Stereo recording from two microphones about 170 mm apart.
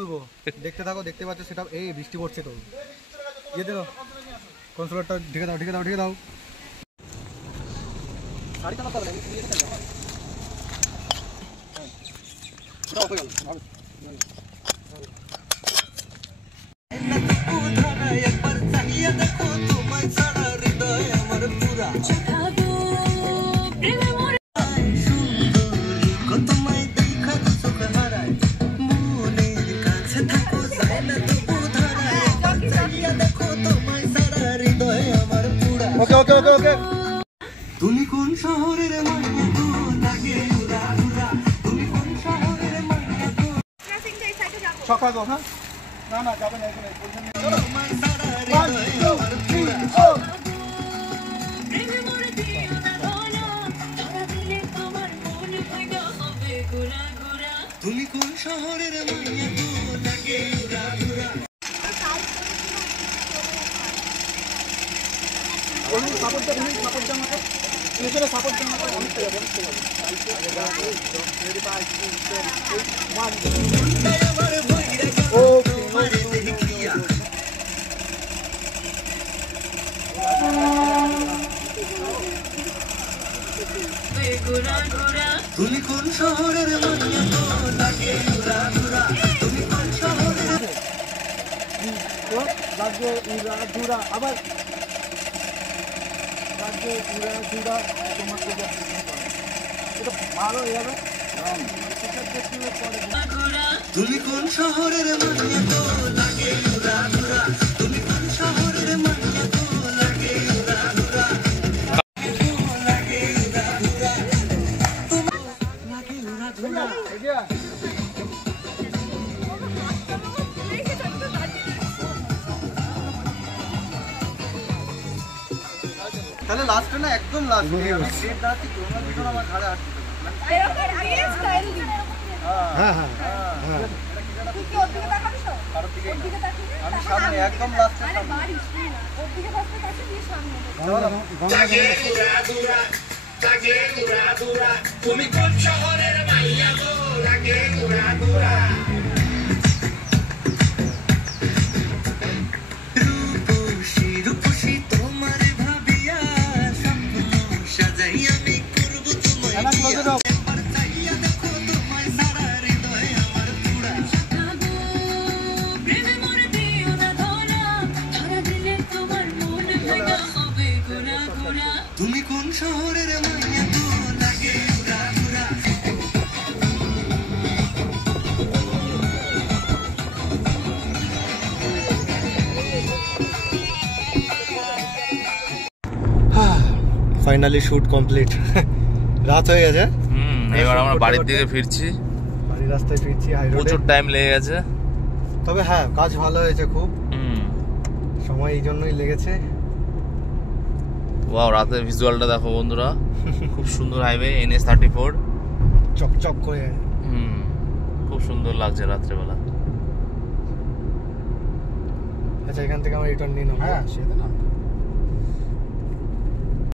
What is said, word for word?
দেখতে থাকো, দেখতে পাচ্ছ সেটা। এই বৃষ্টি পড়ছে তো, ইয়ে দাও কনসোলারটা ঢেকে দাও, ঢেকে দাও, ঢেকে দাও। শাড়িটা না পারলে ওকে ওকে ওকে ওকে। তুমি কোন শহরের মাইয়া গো লাগে উড়া উড়া, তুমি কোন শহরের মাইয়া গো। ক্রসিং যে সাইডে যাব ছকা গো। হ্যাঁ না না যাবে না, এখানে পজিশন নেই। চলো তোমার সারা হৃদয় আমার পুরা। প্রেমে মরে দিও না দোলা, ধরা দিলে আমার মন ভাঙা হবে গুড়া গুড়া। তুমি কোন শহরের মাইয়া গো লাগে উড়া উড়া। ওই সাপোর্ট দাও, তুমি সাপোর্ট দাও আমাকে, পেছনে সাপোর্ট দাও আমাকে। অনেকটা যাবে, অনেকটা যাবে। তুমি কোন শহরের মাইয়া গো লাগে উড়া উড়া, তুমি কোন শহরের লাগে উড়া উড়া। আবার লাগে উড়া উড়া তোমাকে এটা ভালো হয়ে যাবে। তুমি কোন শহরের মাইয়া গো লাগে উড়া উড়া, তুমি কোন শহরের মাইয়া গো লাগে উড়া উড়া। লাগে উড়া উড়া, লাগে উড়া উড়া। তাহলে লাস্টে না, একদম লাস্টে আমি স্টেপ দাঁড়াচ্ছি, তোমরা দুজন আমার ঘাড়ে হাত দিতে পারো। আগে স্টাইল দিই। হ্যাঁ হ্যাঁ হ্যাঁ তুই কি ওর দিকে তাকাচ্ছ? আর দিকে ওর দিকে তাকিয়ে আমি সামনে একদম লাস্টে সামনে। আরে বাড়িস না, ওর দিকে ফার্স্টে তাকিয়ে দিয়ে সামনে। চলো গঙ্গা দুরা দুরা লাগে দুরা দুরা, তুমি কোন শহরের মাইয়া গো লাগে দুরা দুরা। রূপসী রূপসী তোমার ভাবিয়া স্বপ্ন সাজাই আমি করব তোমায় বিয়া। পারছাইয়া দেখো তোমায় সারা হৃদয় আমার পুরা। প্রেমে মরে দিও না ধরা, ধরা দিলে তোমার মন ভাঙা হবে গুড়া গুড়া। তুমি কোন শহরের মাইয়া গো লাগে উড়া উড়া। Finally shoot complete. রাত হয়ে গেছে, হুম এবার আমরা বাড়ির দিকে ফিরছি, বাড়ির রাস্তায় ফিরছি। হাই রোডে প্রচুর টাইম লেগে গেছে, তবে হ্যাঁ কাজ ভালো হয়েছে খুব। হুম সময় এই জন্যই লেগেছে। ওয়াও, রাতের ভিজুয়ালটা দেখো বন্ধুরা, খুব সুন্দর highway N H thirty four চকচক করে। হুম খুব সুন্দর লাগছে রাত্রেবেলা। আচ্ছা এখান থেকে আমরা রিটার্ন নিয়ে নেব। হ্যাঁ সেটা না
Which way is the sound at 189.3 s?
75° right (ahead or behind).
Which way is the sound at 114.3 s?
25° right (ahead or behind).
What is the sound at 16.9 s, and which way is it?
Music, 5° right (ahead or behind).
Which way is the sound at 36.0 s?
75° right (ahead or behind).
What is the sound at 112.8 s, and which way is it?
Music, 60° right (ahead or behind).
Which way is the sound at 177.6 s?
45° right (ahead or behind).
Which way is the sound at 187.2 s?
90° right.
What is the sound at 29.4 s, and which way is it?
Music, 5° right (ahead or behind).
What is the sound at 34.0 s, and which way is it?
Music, 15° right (ahead or behind).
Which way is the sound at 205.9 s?
90° right.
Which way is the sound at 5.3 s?
50° right (ahead or behind).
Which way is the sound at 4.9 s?
25° right (ahead or behind).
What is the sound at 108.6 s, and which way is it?
Music, 25° right (ahead or behind).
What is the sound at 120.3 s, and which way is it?
Music, 5° right (ahead or behind).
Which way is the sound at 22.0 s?
15° right (ahead or behind).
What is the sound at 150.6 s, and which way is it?
Music, 50° right (ahead or behind).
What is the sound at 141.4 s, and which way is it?
A man's voice, 55° right (ahead or behind).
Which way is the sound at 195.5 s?
65° right (ahead or behind).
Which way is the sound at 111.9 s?
Centre (ahead or behind).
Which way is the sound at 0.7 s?
25° right (ahead or behind).